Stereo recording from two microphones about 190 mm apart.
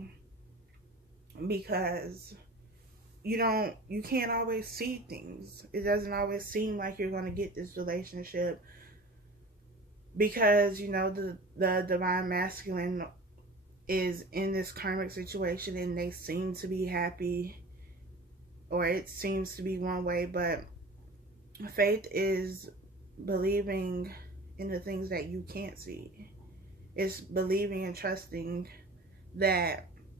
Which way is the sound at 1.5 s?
55° right (ahead or behind).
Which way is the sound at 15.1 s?
50° right (ahead or behind).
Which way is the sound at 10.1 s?
50° right (ahead or behind).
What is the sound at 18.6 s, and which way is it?
Speech, 50° right (ahead or behind).